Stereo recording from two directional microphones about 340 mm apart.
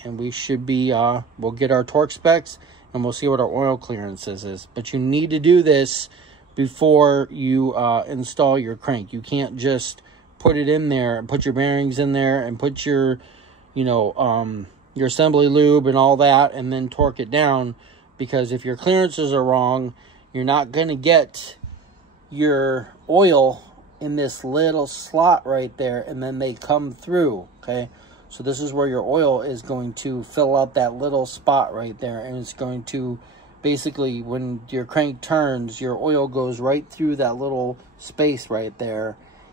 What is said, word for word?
and we should be, uh, we'll get our torque specs, and we'll see what our oil clearances is. But you need to do this before you uh, install your crank. You can't just put it in there and put your bearings in there and put your, you know, um, your assembly lube and all that, and then torque it down, because if your clearances are wrong, you're not going to get your oil in this little slot right there, and then they come through, okay? So this is where your oil is going to fill out that little spot right there, and it's going to basically, when your crank turns, your oil goes right through that little space right there,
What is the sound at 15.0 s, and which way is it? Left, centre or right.
Speech, centre.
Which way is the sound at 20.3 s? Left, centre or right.
Centre.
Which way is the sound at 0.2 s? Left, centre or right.
Centre.